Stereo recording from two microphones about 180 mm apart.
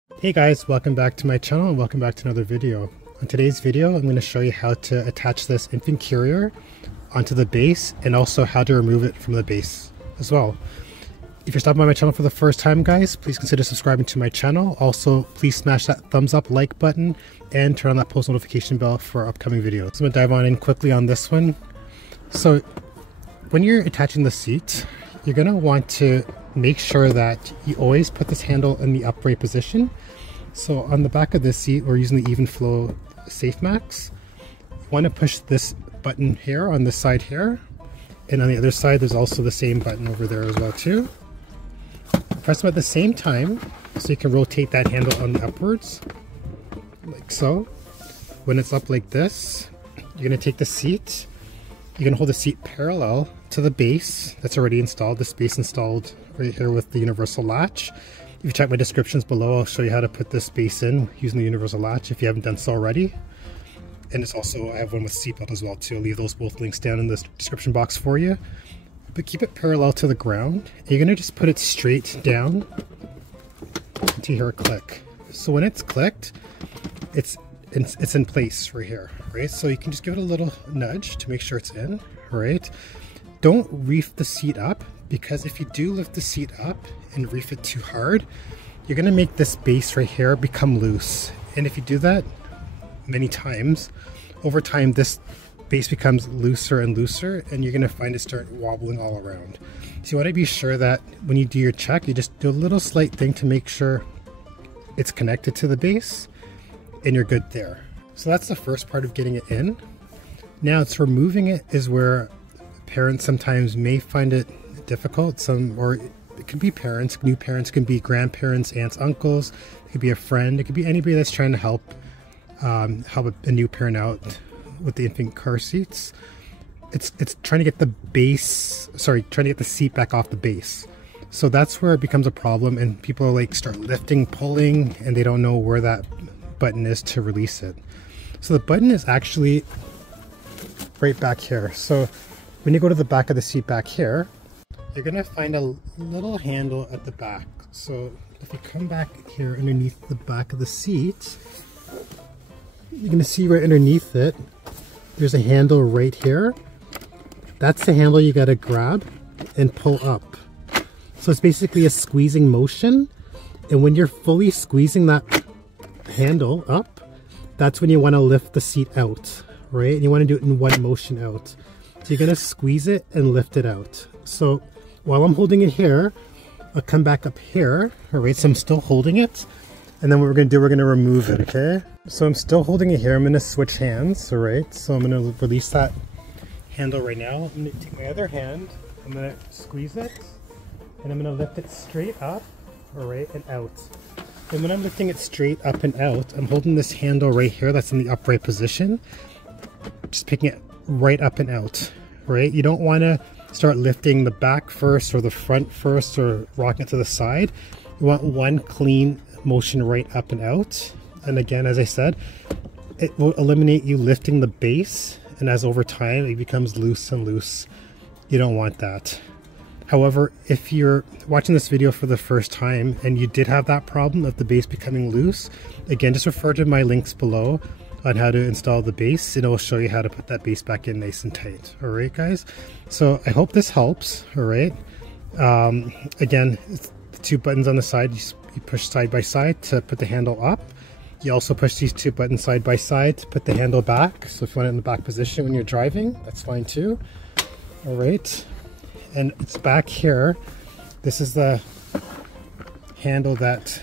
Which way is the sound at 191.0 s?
Centre (ahead or behind).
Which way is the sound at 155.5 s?
75° right (ahead or behind).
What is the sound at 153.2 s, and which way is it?
Speech, 70° right (ahead or behind).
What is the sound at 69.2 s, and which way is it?
Speech, 60° right (ahead or behind).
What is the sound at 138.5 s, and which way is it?
Speech, 65° right (ahead or behind).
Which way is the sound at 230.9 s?
65° right (ahead or behind).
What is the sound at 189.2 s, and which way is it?
Speech, 5° right (ahead or behind).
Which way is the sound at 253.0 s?
55° right (ahead or behind).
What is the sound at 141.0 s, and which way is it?
Speech, 25° right (ahead or behind).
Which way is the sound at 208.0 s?
40° right (ahead or behind).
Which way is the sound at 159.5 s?
75° right (ahead or behind).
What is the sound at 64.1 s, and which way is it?
Speech, 55° right (ahead or behind).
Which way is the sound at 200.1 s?
50° right (ahead or behind).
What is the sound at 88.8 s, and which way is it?
Speech, 55° right (ahead or behind).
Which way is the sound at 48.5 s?
65° right (ahead or behind).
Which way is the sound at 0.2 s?
45° right (ahead or behind).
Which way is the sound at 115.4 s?
55° right (ahead or behind).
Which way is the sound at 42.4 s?
50° right (ahead or behind).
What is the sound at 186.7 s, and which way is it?
Speech, 60° right (ahead or behind).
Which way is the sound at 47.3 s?
50° right (ahead or behind).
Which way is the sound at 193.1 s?
20° right (ahead or behind).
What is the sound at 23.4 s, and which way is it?
Speech, 70° right (ahead or behind).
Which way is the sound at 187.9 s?
35° right (ahead or behind).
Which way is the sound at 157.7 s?
75° right (ahead or behind).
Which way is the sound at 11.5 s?
70° right (ahead or behind).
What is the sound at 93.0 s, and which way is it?
Speech, 70° right (ahead or behind).